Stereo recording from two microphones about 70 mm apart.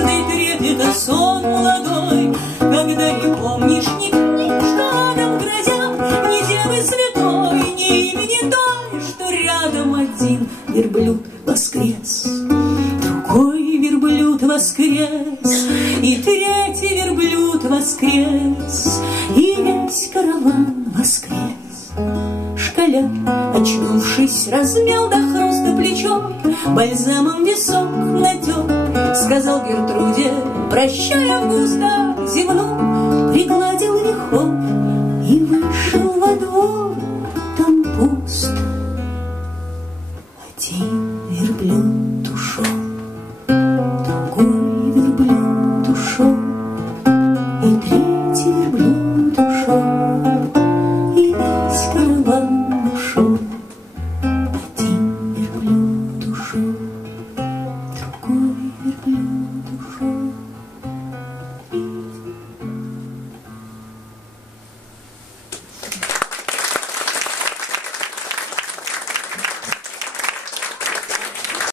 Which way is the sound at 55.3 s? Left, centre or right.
Right.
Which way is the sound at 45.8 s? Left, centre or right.
Right.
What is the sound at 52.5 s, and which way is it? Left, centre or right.
Music, right.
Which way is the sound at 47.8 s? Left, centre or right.
Right.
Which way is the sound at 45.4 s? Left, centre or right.
Right.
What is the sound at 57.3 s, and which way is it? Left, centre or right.
Guitar, right.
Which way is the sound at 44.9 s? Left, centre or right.
Right.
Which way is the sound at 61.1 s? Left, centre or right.
Right.